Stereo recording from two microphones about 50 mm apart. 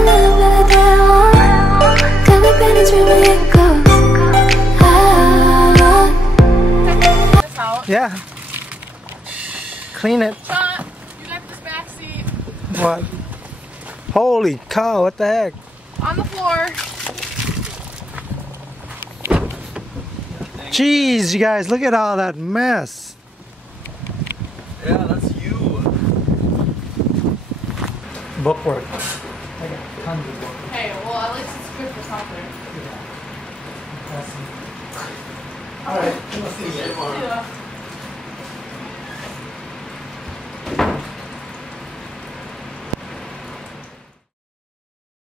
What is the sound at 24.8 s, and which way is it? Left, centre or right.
Speech, right.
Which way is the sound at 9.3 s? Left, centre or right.
Right.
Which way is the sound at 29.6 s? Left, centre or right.
Centre.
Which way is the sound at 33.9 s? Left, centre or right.
Centre.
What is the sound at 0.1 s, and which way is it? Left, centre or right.
Music, centre.